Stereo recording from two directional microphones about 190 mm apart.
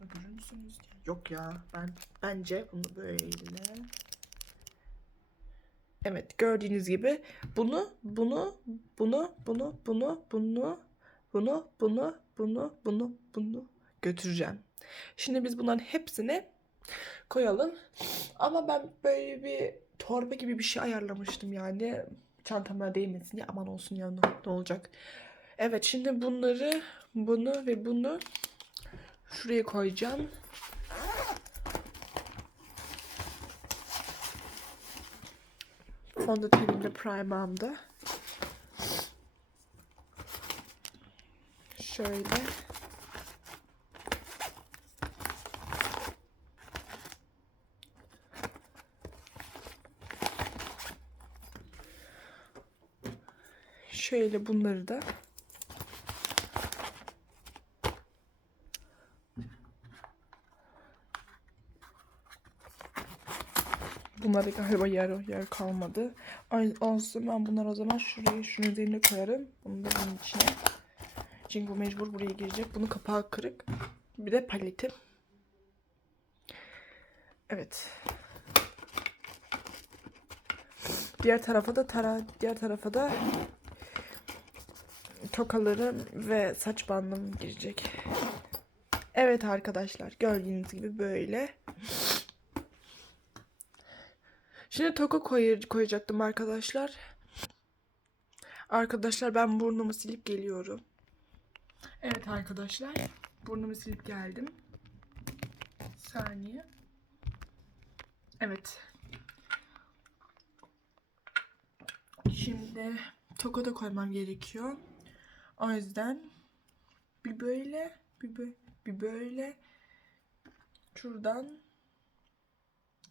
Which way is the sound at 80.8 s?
15° left (ahead or behind).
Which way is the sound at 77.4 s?
10° left (ahead or behind).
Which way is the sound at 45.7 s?
Centre (ahead or behind).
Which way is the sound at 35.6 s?
Centre (ahead or behind).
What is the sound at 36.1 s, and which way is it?
Speech, 15° left (ahead or behind).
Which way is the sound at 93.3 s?
20° left (ahead or behind).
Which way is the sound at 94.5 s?
5° left (ahead or behind).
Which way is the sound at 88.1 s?
25° left (ahead or behind).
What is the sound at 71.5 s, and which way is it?
Speech, 10° left (ahead or behind).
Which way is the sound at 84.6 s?
20° left (ahead or behind).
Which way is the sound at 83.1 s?
35° left (ahead or behind).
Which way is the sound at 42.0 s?
10° right (ahead or behind).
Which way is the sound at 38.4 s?
20° left (ahead or behind).